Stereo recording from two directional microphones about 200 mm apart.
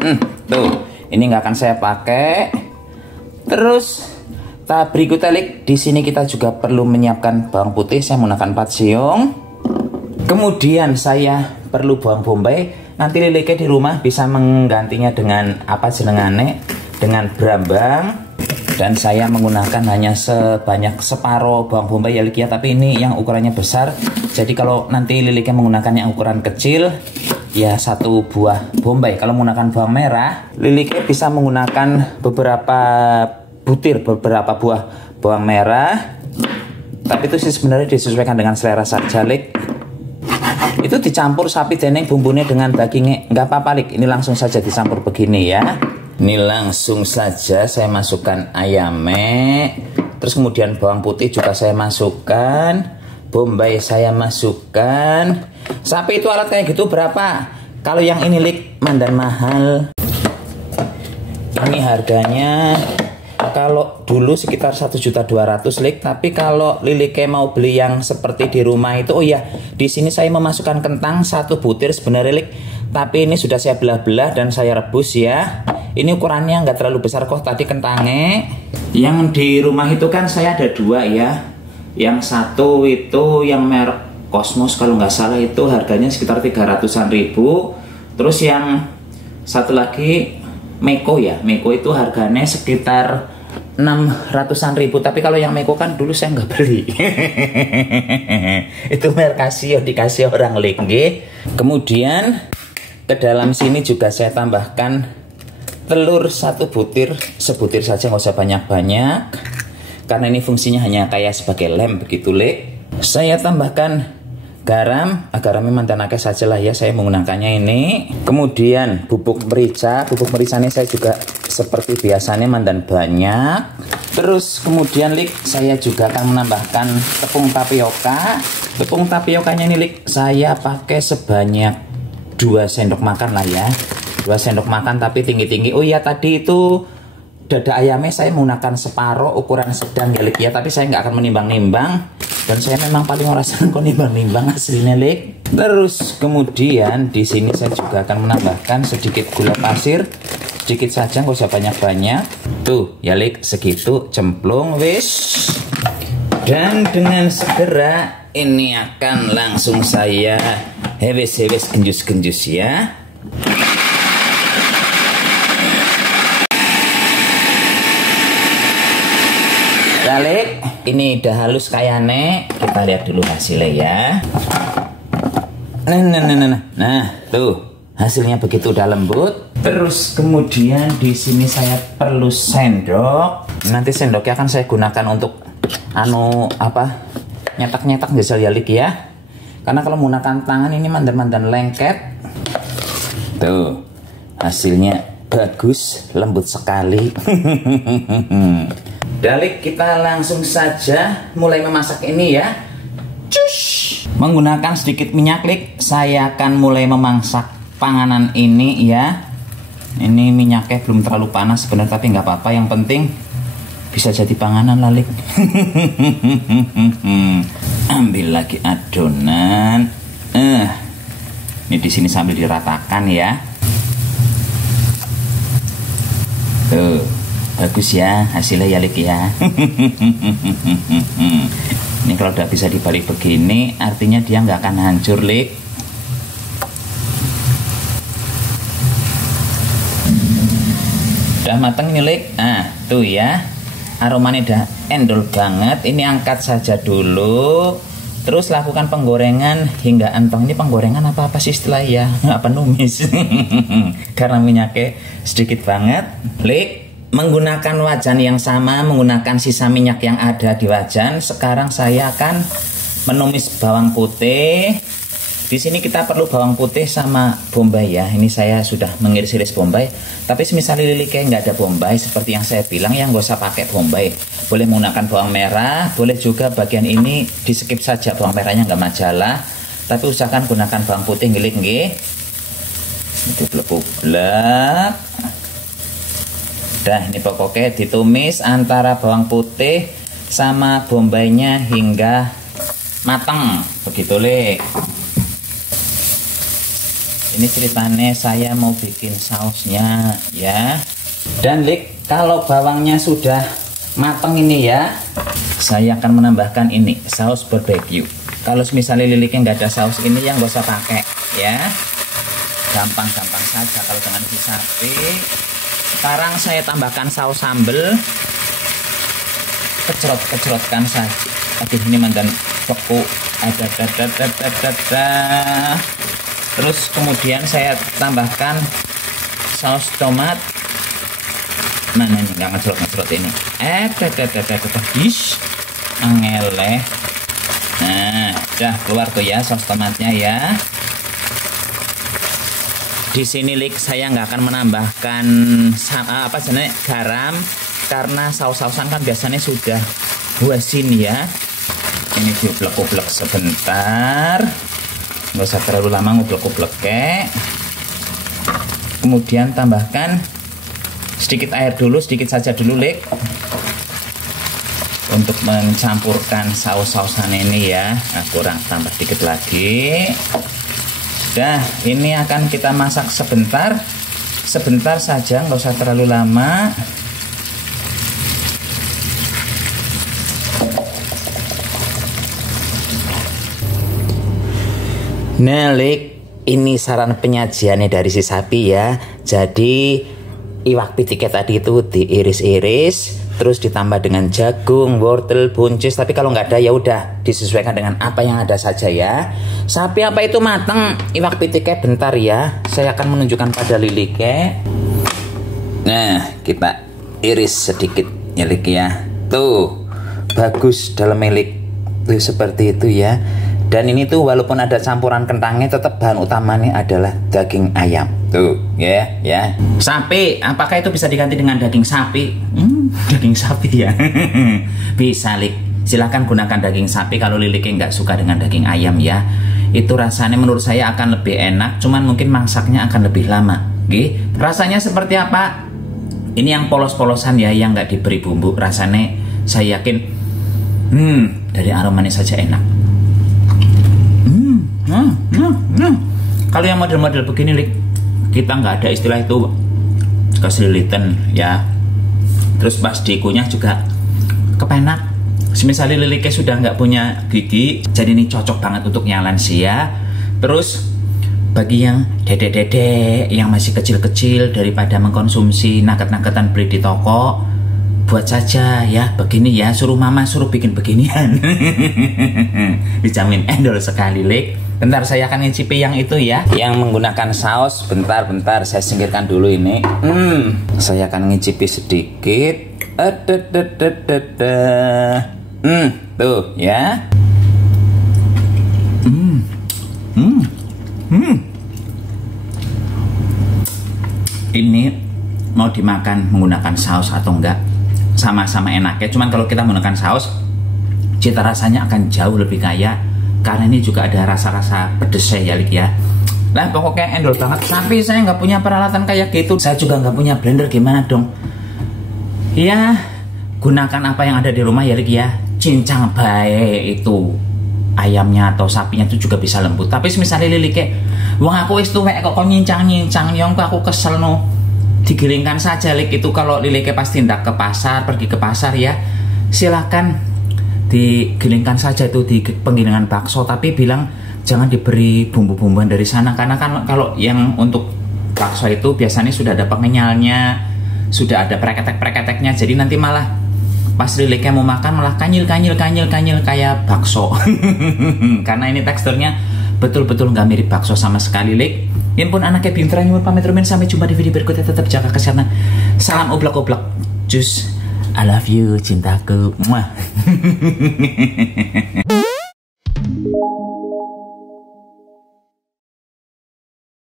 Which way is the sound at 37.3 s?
Centre (ahead or behind).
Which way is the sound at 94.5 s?
5° left (ahead or behind).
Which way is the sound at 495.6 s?
10° left (ahead or behind).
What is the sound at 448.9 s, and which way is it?
Speech, centre (ahead or behind).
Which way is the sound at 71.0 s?
30° right (ahead or behind).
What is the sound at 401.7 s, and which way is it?
Speech, 5° right (ahead or behind).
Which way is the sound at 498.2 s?
5° left (ahead or behind).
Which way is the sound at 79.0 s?
Centre (ahead or behind).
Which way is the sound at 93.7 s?
15° left (ahead or behind).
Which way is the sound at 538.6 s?
5° left (ahead or behind).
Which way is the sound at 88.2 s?
Centre (ahead or behind).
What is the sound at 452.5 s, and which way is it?
Speech, 5° right (ahead or behind).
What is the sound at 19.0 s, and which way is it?
Speech, 25° right (ahead or behind).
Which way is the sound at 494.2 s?
10° left (ahead or behind).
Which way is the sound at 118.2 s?
10° right (ahead or behind).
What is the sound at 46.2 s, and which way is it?
Speech, 25° right (ahead or behind).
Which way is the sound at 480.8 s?
15° right (ahead or behind).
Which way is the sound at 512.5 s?
5° left (ahead or behind).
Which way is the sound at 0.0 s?
5° right (ahead or behind).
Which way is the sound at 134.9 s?
20° right (ahead or behind).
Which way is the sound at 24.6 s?
25° right (ahead or behind).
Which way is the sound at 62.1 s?
30° right (ahead or behind).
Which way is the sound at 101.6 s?
25° right (ahead or behind).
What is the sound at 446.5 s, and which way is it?
Speech, centre (ahead or behind).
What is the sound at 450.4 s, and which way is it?
Speech, centre (ahead or behind).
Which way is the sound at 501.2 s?
5° left (ahead or behind).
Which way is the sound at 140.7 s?
30° right (ahead or behind).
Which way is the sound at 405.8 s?
Centre (ahead or behind).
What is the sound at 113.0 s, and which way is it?
Speech, 30° right (ahead or behind).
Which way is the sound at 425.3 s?
10° left (ahead or behind).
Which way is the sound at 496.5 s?
5° left (ahead or behind).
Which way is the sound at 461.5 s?
5° left (ahead or behind).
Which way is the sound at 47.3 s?
25° right (ahead or behind).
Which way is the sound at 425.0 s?
10° left (ahead or behind).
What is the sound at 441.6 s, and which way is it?
Speech, 5° left (ahead or behind).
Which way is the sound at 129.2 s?
25° right (ahead or behind).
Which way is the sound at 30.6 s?
5° left (ahead or behind).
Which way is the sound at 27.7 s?
25° right (ahead or behind).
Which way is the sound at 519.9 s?
5° left (ahead or behind).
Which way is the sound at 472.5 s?
Centre (ahead or behind).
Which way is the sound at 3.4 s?
5° right (ahead or behind).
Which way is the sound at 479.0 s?
25° right (ahead or behind).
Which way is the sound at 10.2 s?
15° right (ahead or behind).